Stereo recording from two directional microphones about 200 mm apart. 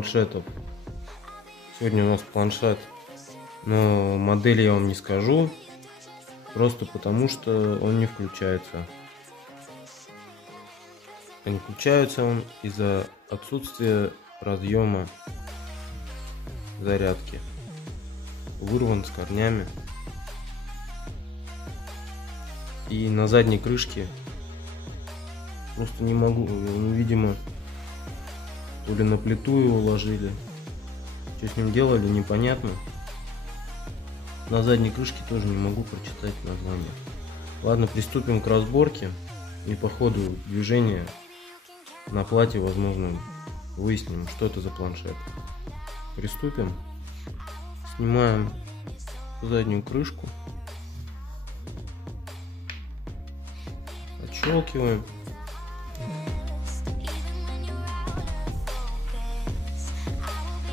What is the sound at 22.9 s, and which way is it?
Speech, 60° left (ahead or behind).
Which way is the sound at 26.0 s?
60° left (ahead or behind).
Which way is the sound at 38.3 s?
60° left (ahead or behind).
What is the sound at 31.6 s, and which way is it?
Speech, 60° left (ahead or behind).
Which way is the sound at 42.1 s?
60° left (ahead or behind).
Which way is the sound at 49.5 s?
60° left (ahead or behind).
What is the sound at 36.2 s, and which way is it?
Speech, 55° left (ahead or behind).